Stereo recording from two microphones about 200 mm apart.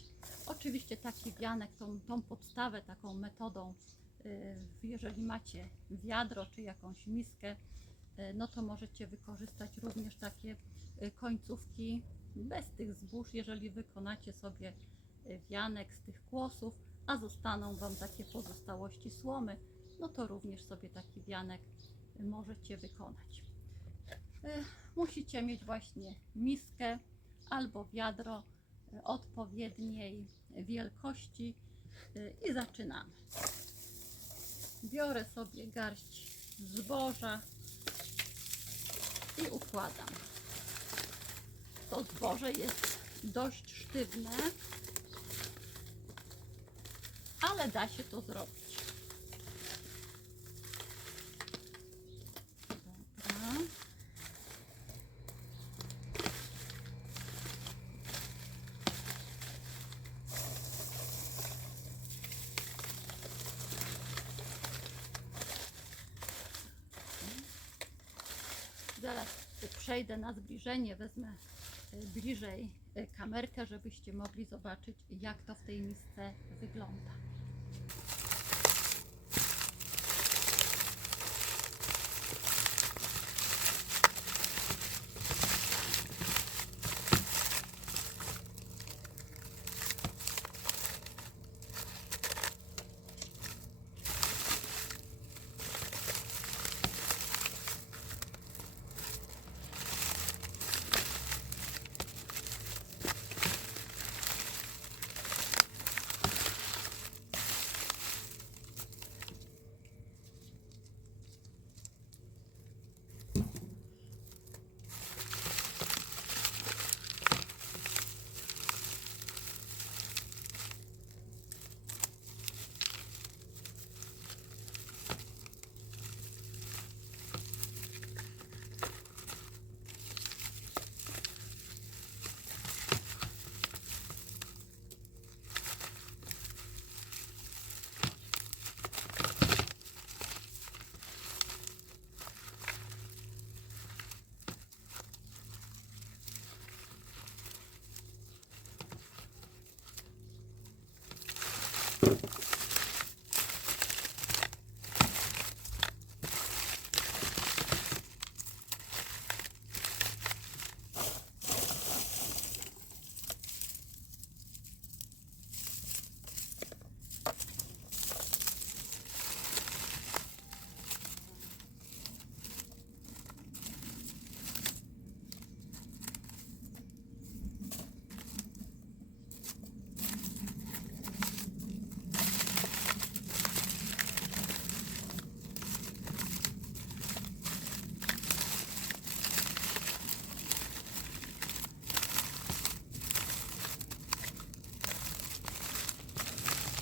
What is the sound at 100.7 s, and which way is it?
Crumpling, 5° right (ahead or behind).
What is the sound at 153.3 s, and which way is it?
Crumpling, centre (ahead or behind).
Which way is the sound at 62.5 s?
Centre (ahead or behind).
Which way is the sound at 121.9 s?
5° right (ahead or behind).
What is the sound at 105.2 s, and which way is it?
Crumpling, centre (ahead or behind).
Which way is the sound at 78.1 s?
10° right (ahead or behind).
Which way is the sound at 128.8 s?
10° right (ahead or behind).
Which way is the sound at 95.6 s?
Centre (ahead or behind).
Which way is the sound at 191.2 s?
Centre (ahead or behind).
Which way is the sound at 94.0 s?
Centre (ahead or behind).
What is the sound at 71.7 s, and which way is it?
Speech, centre (ahead or behind).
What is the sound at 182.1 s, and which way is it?
Crumpling, 5° left (ahead or behind).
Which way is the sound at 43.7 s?
Centre (ahead or behind).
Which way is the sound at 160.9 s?
30° left (ahead or behind).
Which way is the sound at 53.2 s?
Centre (ahead or behind).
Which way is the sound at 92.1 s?
Centre (ahead or behind).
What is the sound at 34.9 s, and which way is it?
A woman's voice, 5° left (ahead or behind).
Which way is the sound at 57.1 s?
Centre (ahead or behind).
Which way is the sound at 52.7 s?
Centre (ahead or behind).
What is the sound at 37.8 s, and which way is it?
Stir, centre (ahead or behind).